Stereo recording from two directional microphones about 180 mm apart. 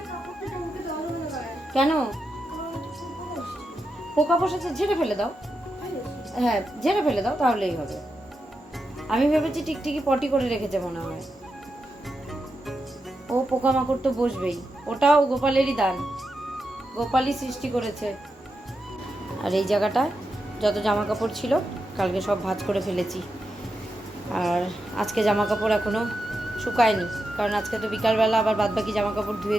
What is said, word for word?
কেন পোকা বসেছে? ঝেড়ে ফেলে দাও। হ্যাঁ ঝেড়ে ফেলে দাও, তাহলেই হবে। আমি ভেবেছি টিকটিকি পটি করে রেখেছে মনে হয়। ও পোকামাকড় তো বসবেই, ওটাও গোপালেরই দান, গোপালই সৃষ্টি করেছে। আর এই জায়গাটা যত জামা কাপড় ছিল কালকে সব ভাঁজ করে ফেলেছি, আর আজকে জামা কাপড় এখনও শুকায়নি, কারণ আজকে তো বিকালবেলা আবার বাদবাকি জামা কাপড় ধুয়ে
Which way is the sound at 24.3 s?
Centre (ahead or behind).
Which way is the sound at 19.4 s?
Centre (ahead or behind).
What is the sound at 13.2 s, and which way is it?
A woman's voice, 5° right (ahead or behind).